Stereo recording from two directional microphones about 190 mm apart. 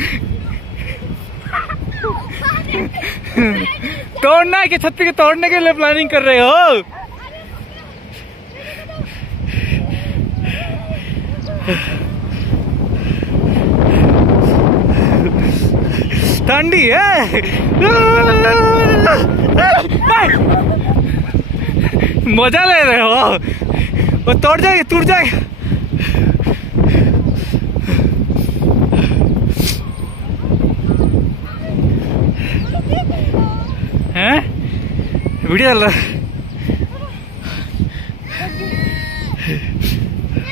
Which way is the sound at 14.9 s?
15° right (ahead or behind).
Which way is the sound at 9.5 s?
10° right (ahead or behind).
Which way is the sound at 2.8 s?
10° right (ahead or behind).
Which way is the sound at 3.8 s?
10° right (ahead or behind).